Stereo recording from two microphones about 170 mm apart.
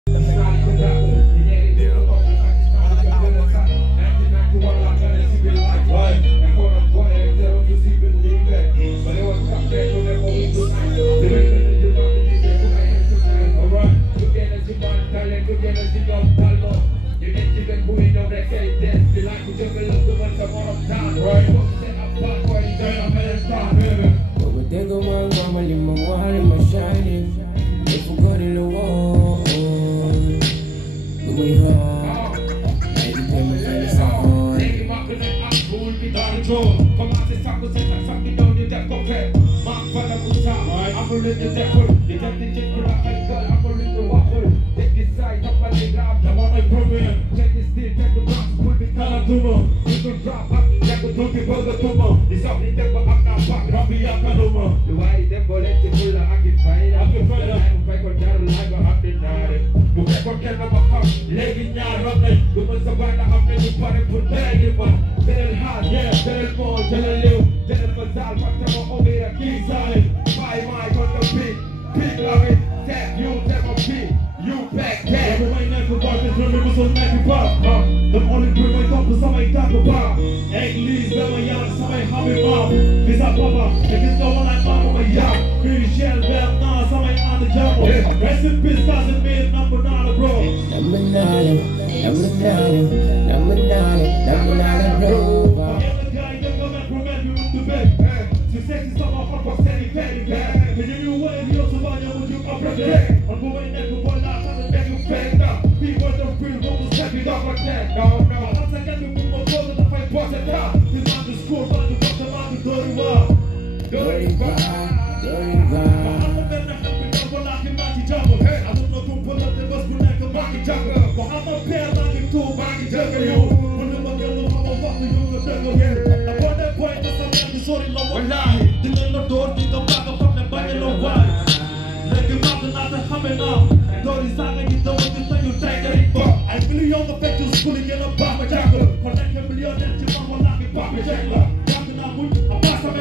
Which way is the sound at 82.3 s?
50° right (ahead or behind).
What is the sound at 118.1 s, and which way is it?
Music, 60° right (ahead or behind).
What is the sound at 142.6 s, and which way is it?
Music, 60° right (ahead or behind).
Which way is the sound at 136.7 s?
55° right (ahead or behind).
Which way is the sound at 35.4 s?
55° right (ahead or behind).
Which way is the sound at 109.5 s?
55° right (ahead or behind).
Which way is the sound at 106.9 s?
50° right (ahead or behind).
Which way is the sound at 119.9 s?
60° right (ahead or behind).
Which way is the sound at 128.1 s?
40° right (ahead or behind).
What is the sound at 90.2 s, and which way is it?
Music, 50° right (ahead or behind).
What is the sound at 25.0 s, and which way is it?
Music, 40° right (ahead or behind).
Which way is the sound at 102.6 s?
50° right (ahead or behind).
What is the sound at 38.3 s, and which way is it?
Music, 50° right (ahead or behind).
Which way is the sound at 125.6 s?
60° right (ahead or behind).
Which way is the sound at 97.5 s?
50° right (ahead or behind).